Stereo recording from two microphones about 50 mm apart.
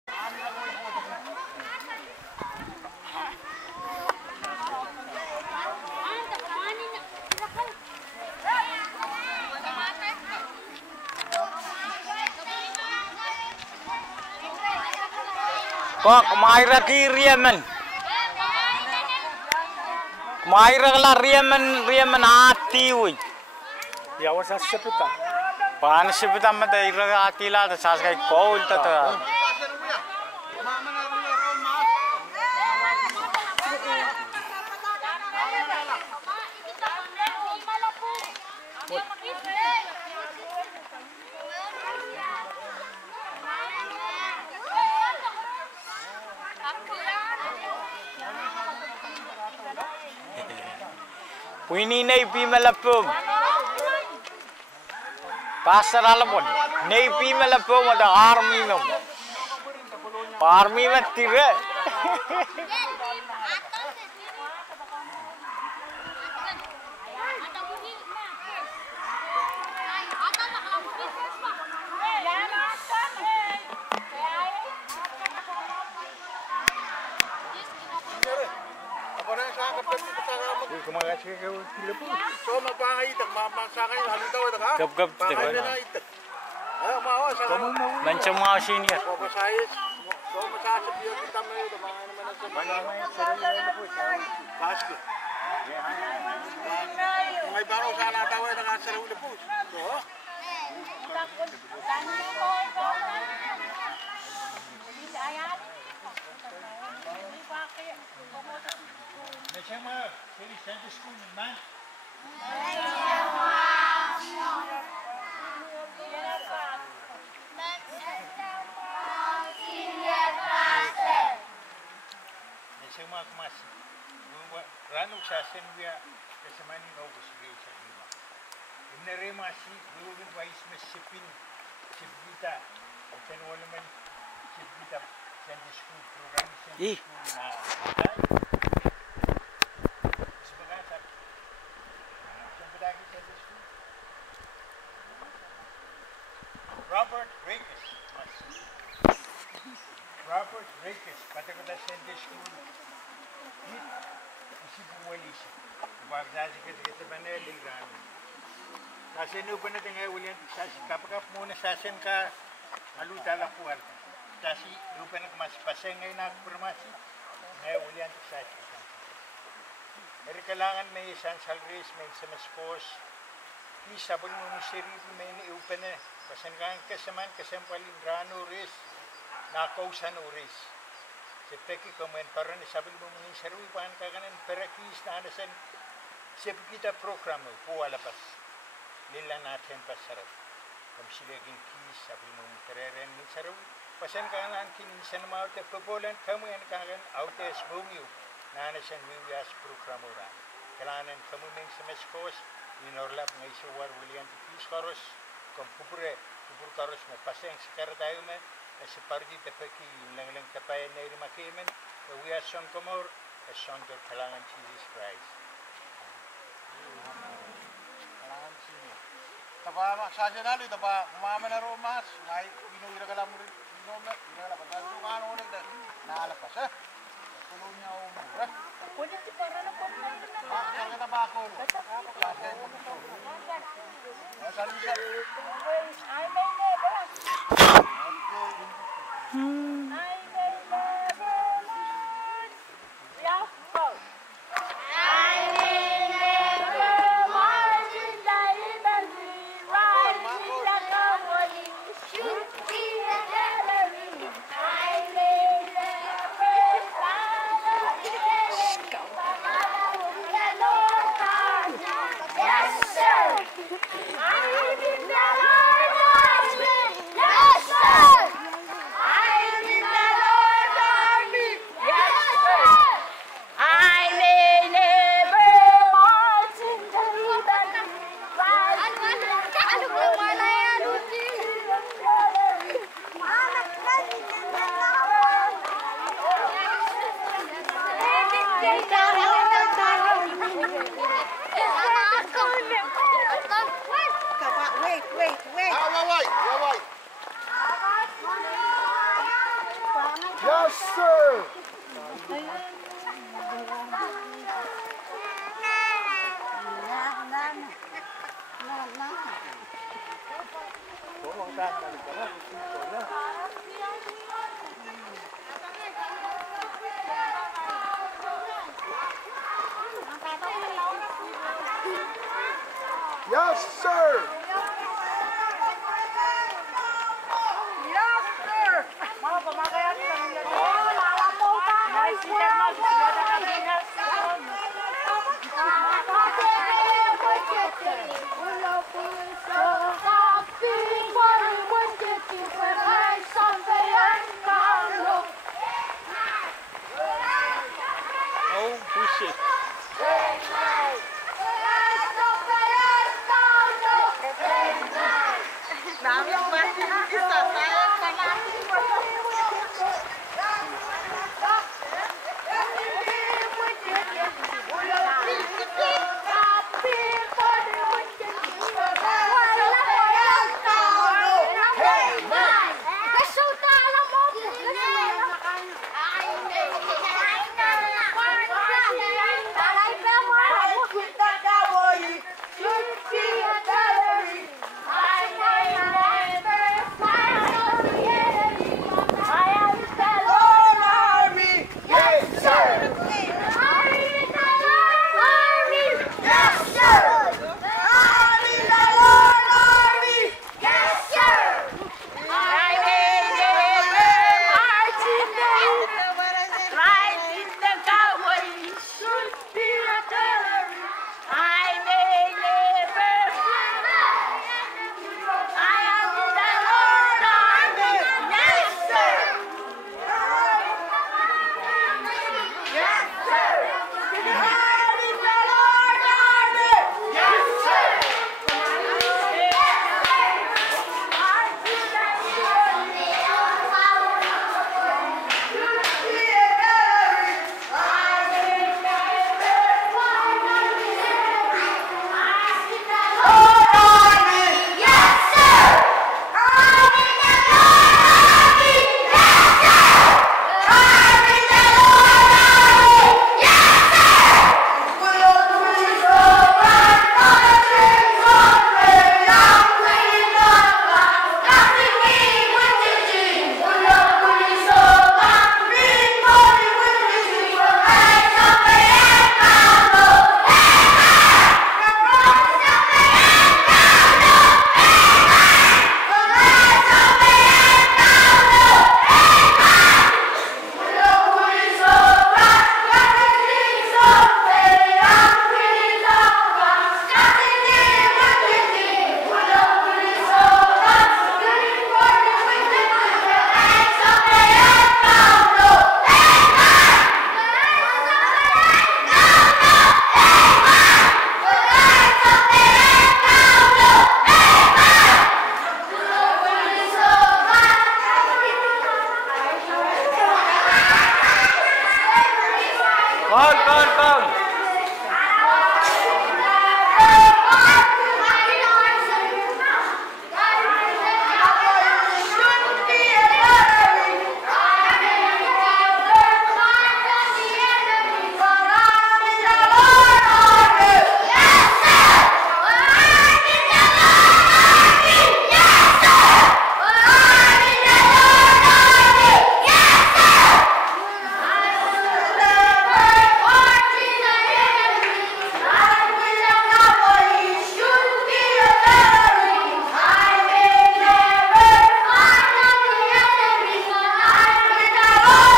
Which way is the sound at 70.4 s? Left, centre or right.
Centre.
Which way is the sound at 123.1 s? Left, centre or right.
Left.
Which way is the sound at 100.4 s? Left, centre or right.
Centre.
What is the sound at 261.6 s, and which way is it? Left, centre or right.
Run, centre.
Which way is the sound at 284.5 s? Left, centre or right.
Left.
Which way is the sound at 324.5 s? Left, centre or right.
Right.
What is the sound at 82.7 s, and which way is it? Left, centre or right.
Speech, left.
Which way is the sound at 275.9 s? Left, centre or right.
Left.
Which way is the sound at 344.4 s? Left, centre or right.
Right.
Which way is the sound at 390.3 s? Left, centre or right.
Right.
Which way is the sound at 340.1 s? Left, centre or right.
Right.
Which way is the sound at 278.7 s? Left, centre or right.
Centre.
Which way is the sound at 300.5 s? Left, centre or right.
Left.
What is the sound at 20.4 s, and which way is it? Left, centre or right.
A man's voice, centre.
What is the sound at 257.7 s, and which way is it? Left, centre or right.
Run, centre.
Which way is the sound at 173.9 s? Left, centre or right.
Centre.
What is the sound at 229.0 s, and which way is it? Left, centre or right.
Speech, right.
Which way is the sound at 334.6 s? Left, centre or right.
Right.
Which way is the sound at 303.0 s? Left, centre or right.
Left.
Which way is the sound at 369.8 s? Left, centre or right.
Right.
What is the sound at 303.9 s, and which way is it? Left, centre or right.
Run, left.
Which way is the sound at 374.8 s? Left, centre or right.
Right.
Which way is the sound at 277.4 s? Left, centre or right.
Left.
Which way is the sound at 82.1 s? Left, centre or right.
Right.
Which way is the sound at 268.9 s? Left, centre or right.
Right.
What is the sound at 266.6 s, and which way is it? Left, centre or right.
Run, left.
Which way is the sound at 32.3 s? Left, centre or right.
Centre.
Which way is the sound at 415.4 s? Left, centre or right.
Left.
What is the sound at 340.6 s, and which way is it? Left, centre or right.
Child singing, right.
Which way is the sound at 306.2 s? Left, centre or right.
Left.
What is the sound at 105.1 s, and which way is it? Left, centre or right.
Speech, centre.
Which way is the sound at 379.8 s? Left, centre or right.
Right.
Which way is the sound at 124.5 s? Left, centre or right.
Left.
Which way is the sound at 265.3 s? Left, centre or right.
Left.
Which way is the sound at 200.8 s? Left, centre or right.
Centre.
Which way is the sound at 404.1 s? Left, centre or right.
Centre.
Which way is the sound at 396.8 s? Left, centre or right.
Left.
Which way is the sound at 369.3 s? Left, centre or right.
Right.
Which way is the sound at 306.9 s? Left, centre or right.
Left.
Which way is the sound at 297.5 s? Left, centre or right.
Left.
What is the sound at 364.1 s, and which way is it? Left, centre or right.
Run, right.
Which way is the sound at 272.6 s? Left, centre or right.
Left.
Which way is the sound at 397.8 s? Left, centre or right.
Left.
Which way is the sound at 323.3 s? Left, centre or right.
Centre.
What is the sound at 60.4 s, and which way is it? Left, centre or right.
A man's voice, centre.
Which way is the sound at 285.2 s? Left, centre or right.
Left.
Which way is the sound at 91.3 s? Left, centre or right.
Left.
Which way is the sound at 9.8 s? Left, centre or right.
Centre.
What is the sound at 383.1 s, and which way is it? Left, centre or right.
Child singing, right.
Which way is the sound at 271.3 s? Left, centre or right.
Right.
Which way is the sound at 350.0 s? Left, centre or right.
Right.